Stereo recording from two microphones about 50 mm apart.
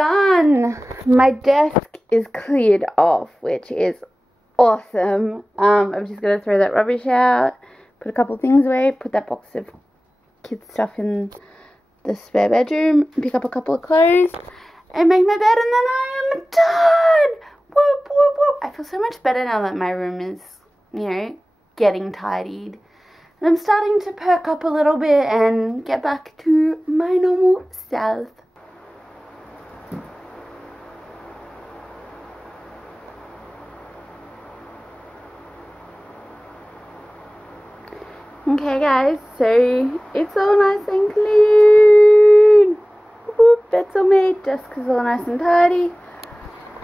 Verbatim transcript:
Done! My desk is cleared off, which is awesome. Um, I'm just going to throw that rubbish out, put a couple things away, put that box of kids' stuff in the spare bedroom, pick up a couple of clothes, and make my bed, and then I am done! Whoop, whoop, whoop. I feel so much better now that my room is, you know, getting tidied. And I'm starting to perk up a little bit and get back to my normal self. Okay guys, so it's all nice and clean. Whoop, bed's all made, desk is all nice and tidy.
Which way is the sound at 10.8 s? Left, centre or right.
Left.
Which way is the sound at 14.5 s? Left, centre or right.
Centre.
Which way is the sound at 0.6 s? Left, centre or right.
Right.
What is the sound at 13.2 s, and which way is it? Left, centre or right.
A woman's voice, left.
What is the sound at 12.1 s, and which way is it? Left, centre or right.
Speech, centre.